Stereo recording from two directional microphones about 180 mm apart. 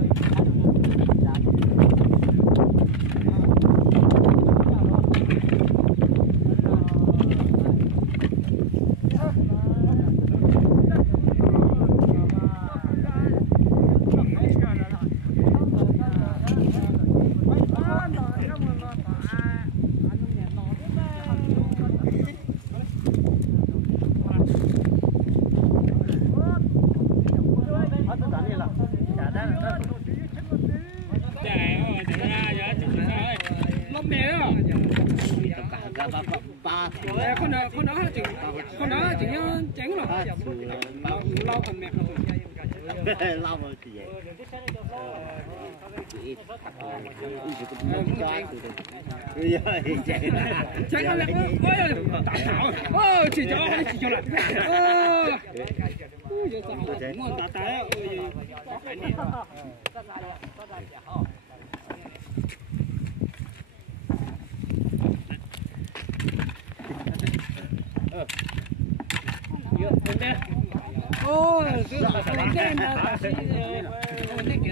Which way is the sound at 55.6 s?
50° right (ahead or behind).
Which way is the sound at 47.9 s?
55° right (ahead or behind).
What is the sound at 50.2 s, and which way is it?
Speech, 70° right (ahead or behind).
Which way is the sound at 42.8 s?
75° right (ahead or behind).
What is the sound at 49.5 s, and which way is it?
Speech, 50° right (ahead or behind).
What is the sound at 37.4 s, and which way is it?
Speech, 70° right (ahead or behind).